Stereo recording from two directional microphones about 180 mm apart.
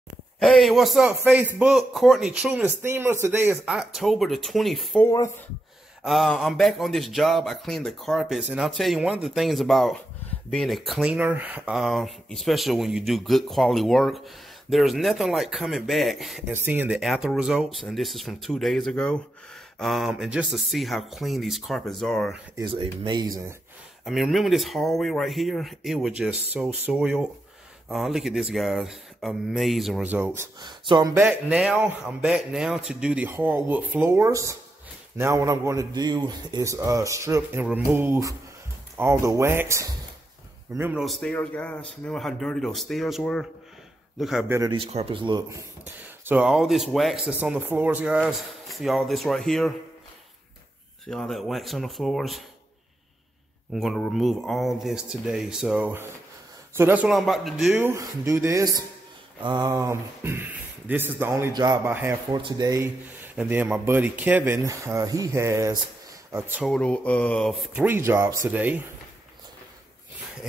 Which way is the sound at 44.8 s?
35° right (ahead or behind).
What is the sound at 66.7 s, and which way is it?
Speech, 5° left (ahead or behind).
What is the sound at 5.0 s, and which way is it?
Speech, 15° left (ahead or behind).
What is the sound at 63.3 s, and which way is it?
Speech, 10° right (ahead or behind).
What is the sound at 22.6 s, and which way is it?
Speech, 25° right (ahead or behind).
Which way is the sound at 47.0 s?
Centre (ahead or behind).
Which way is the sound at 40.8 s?
5° right (ahead or behind).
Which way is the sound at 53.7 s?
Centre (ahead or behind).